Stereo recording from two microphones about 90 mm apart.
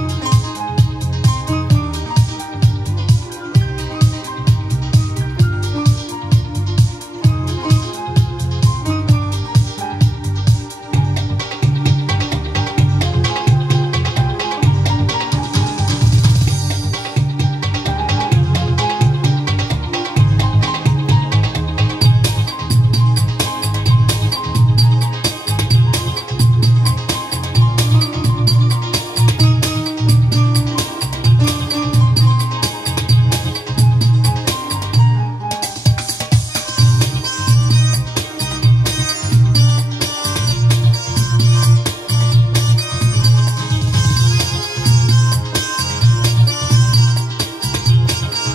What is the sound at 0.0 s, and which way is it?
Music, 40° left (ahead or behind).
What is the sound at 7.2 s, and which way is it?
Music, 40° left (ahead or behind).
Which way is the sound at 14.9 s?
45° left (ahead or behind).